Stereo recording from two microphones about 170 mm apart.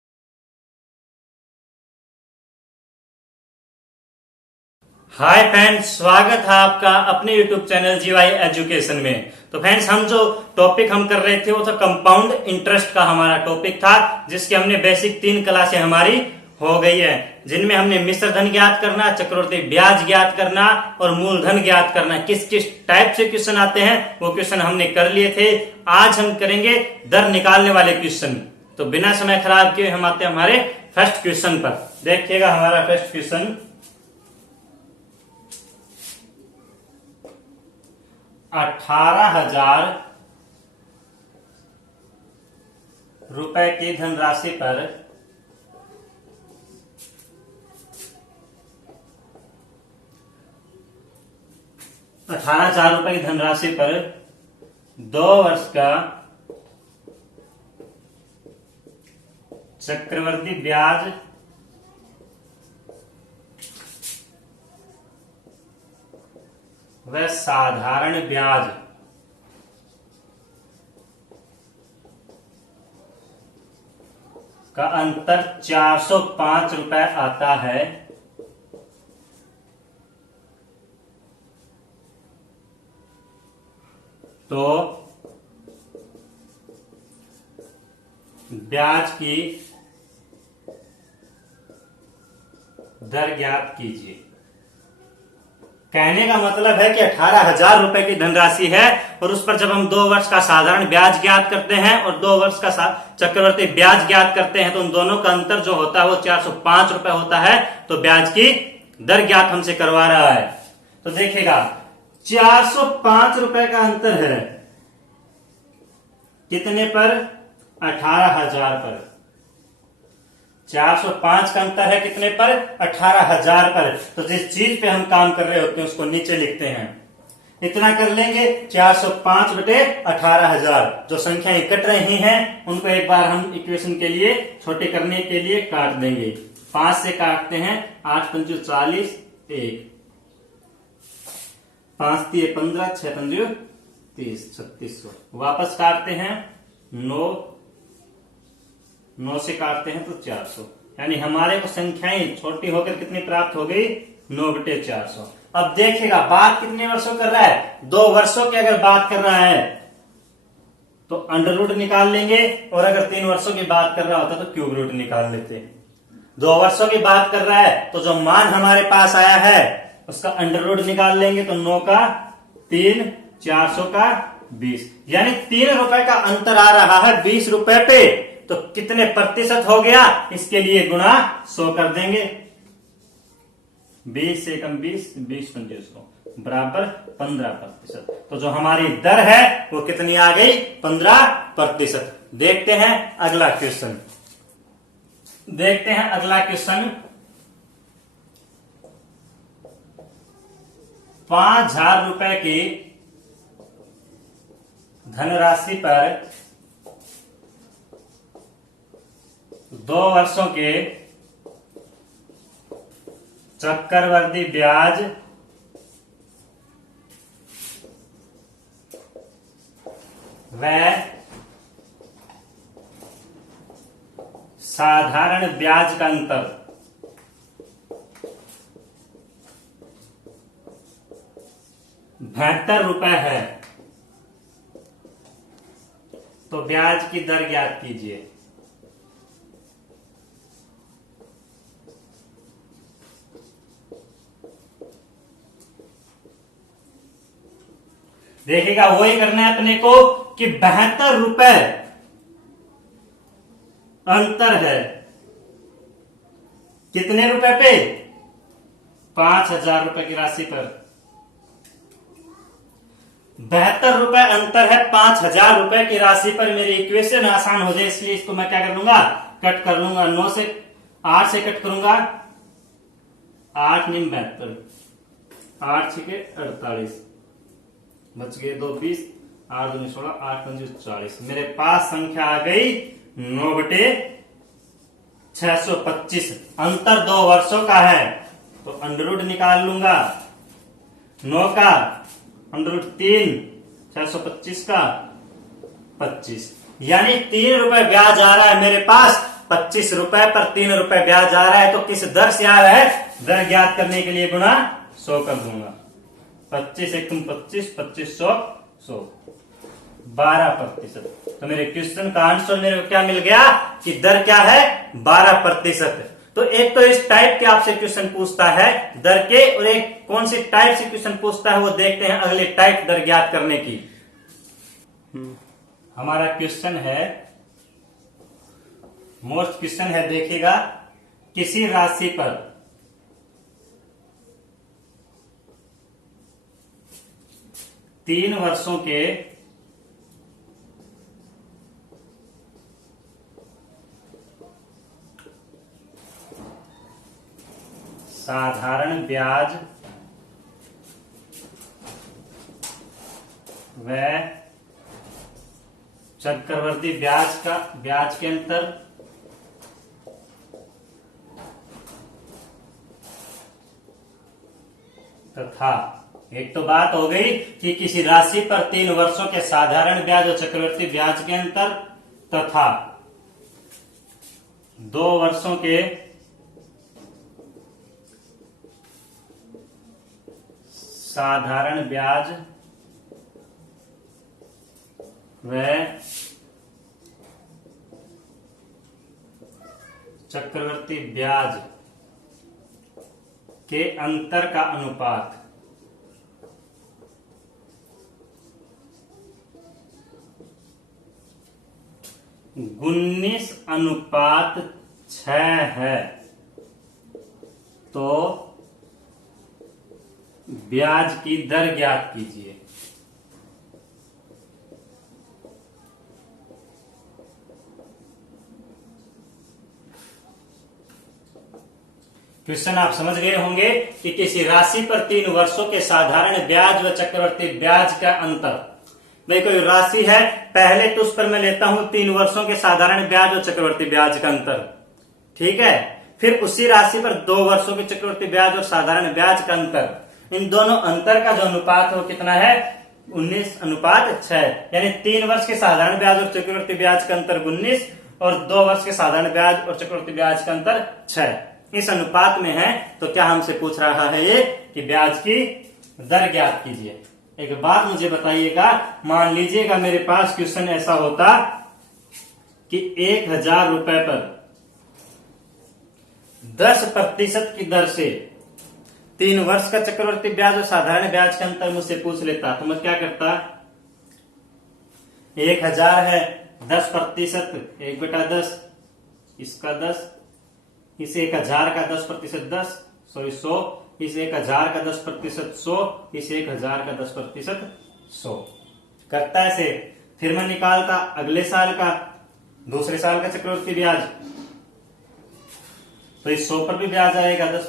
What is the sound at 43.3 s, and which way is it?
Speech, 20° left (ahead or behind).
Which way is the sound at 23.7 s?
Centre (ahead or behind).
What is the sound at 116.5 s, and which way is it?
Speech, 15° left (ahead or behind).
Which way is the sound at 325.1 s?
5° left (ahead or behind).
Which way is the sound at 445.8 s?
10° left (ahead or behind).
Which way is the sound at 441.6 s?
10° left (ahead or behind).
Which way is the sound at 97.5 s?
15° left (ahead or behind).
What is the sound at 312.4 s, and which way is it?
A man's voice, centre (ahead or behind).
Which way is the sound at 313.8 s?
15° left (ahead or behind).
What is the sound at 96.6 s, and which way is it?
Speech, 25° left (ahead or behind).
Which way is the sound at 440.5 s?
20° left (ahead or behind).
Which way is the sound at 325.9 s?
25° left (ahead or behind).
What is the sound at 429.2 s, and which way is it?
A man's voice, 30° left (ahead or behind).